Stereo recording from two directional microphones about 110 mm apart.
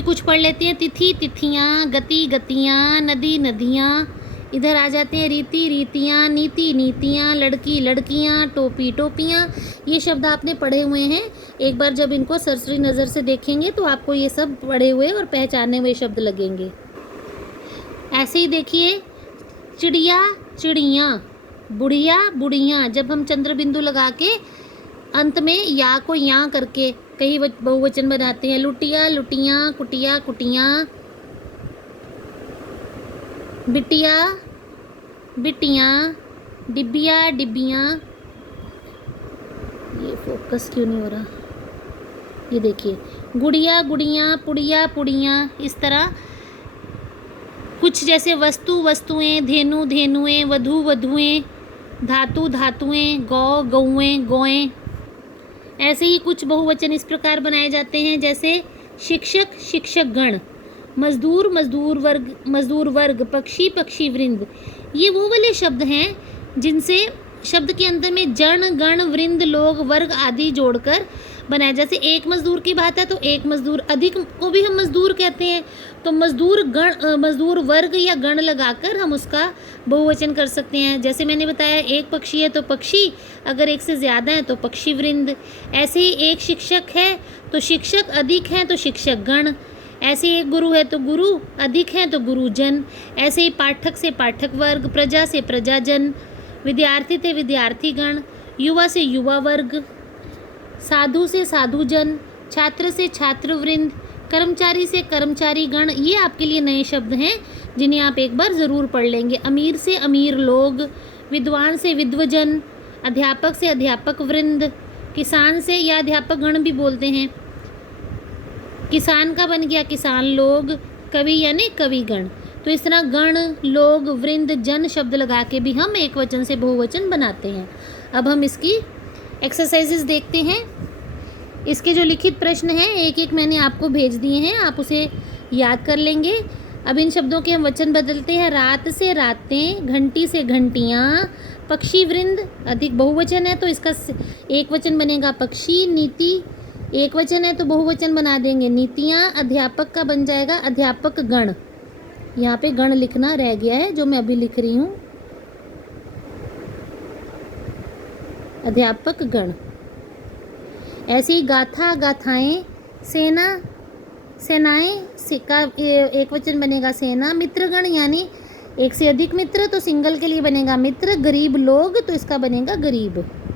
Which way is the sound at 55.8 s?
50° left (ahead or behind).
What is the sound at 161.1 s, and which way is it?
A woman's voice, 40° left (ahead or behind).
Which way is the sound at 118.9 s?
55° left (ahead or behind).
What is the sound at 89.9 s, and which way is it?
A woman's voice, 90° left.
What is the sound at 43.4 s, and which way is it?
Speech, 45° left (ahead or behind).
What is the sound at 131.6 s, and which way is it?
A woman's voice, 30° left (ahead or behind).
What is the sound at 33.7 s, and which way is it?
A woman's voice, 35° left (ahead or behind).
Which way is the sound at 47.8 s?
70° left (ahead or behind).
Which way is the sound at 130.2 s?
40° left (ahead or behind).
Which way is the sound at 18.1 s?
35° left (ahead or behind).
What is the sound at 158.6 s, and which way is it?
A woman's voice, 40° left (ahead or behind).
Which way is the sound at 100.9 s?
50° left (ahead or behind).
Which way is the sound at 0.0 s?
50° left (ahead or behind).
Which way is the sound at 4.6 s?
45° left (ahead or behind).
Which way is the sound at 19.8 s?
45° left (ahead or behind).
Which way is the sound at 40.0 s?
40° left (ahead or behind).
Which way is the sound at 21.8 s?
45° left (ahead or behind).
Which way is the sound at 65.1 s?
65° left (ahead or behind).